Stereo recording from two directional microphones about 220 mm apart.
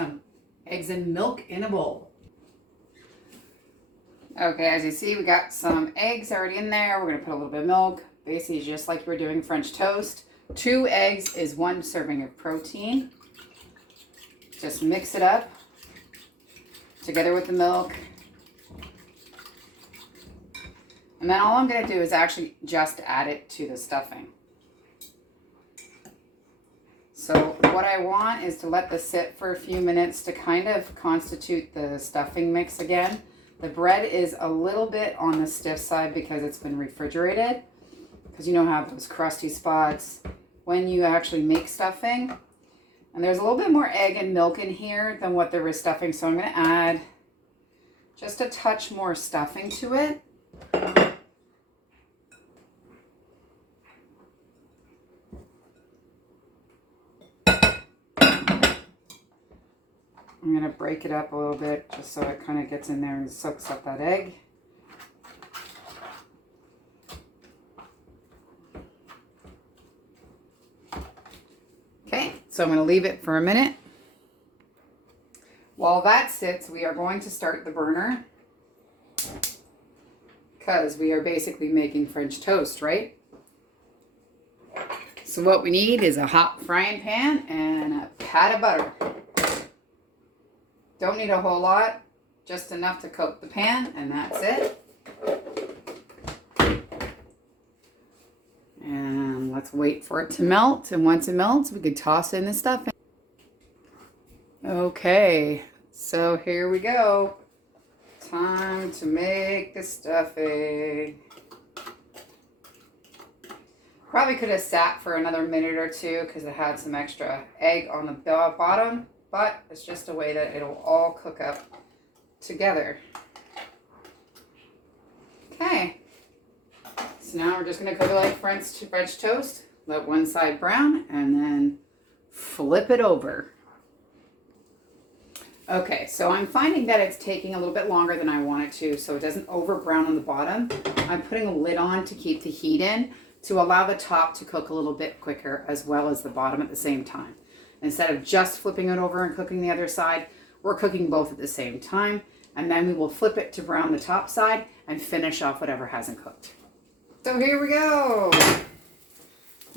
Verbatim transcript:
Eggs and milk in a bowl. Okay, as you see, we got some eggs already in there. We're going to put a little bit of milk, basically just like we're doing French toast. Two eggs is one serving of protein. Just mix it up together with the milk. And then all I'm going to do is actually just add it to the stuffing. So what I want is to let this sit for a few minutes to kind of constitute the stuffing mix again. The bread is a little bit on the stiff side because it's been refrigerated. Because you know how those crusty spots when you actually make stuffing. And there's a little bit more egg and milk in here than what there was stuffing. So I'm going to add just a touch more stuffing to it. I'm going to break it up a little bit just so it kind of gets in there and soaks up that egg. Okay, so I'm going to leave it for a minute. While that sits, we are going to start the burner because we are basically making French toast, right? So what we need is a hot frying pan and a pat of butter. Don't need a whole lot, just enough to coat the pan, and that's it. And let's wait for it to melt, and once it melts, we could toss in the stuffing. Okay, so here we go. Time to make the stuffing. Probably could have sat for another minute or two because it had some extra egg on the bottom. But it's just a way that it'll all cook up together. Okay. So now we're just going to cook it like French, French toast. Let one side brown and then flip it over. Okay, so I'm finding that it's taking a little bit longer than I want it to, so it doesn't over brown on the bottom. I'm putting a lid on to keep the heat in to allow the top to cook a little bit quicker as well as the bottom at the same time. Instead of just flipping it over and cooking the other side, we're cooking both at the same time. And then we will flip it to brown the top side and finish off whatever hasn't cooked. So here we go.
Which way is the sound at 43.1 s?
15° left (ahead or behind).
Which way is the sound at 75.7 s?
15° left (ahead or behind).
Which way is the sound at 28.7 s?
15° left (ahead or behind).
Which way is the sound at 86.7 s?
Centre (ahead or behind).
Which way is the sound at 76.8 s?
10° left (ahead or behind).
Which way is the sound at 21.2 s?
15° left (ahead or behind).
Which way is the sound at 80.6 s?
20° left (ahead or behind).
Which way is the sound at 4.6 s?
15° left (ahead or behind).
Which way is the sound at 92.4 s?
15° left (ahead or behind).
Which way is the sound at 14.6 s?
20° left (ahead or behind).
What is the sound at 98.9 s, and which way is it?
Speech, 15° left (ahead or behind).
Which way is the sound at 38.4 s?
15° left (ahead or behind).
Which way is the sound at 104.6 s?
10° left (ahead or behind).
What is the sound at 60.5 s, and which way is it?
Speech, 15° left (ahead or behind).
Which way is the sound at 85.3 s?
40° right (ahead or behind).